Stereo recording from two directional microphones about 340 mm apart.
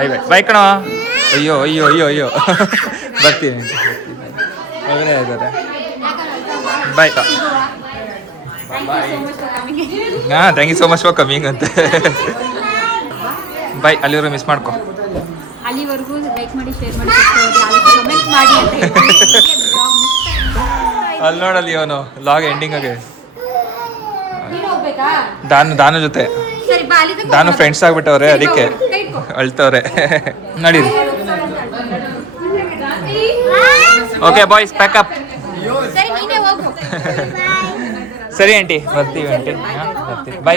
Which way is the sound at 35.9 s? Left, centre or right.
Right.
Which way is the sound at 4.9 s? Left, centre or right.
Centre.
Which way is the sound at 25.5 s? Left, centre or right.
Centre.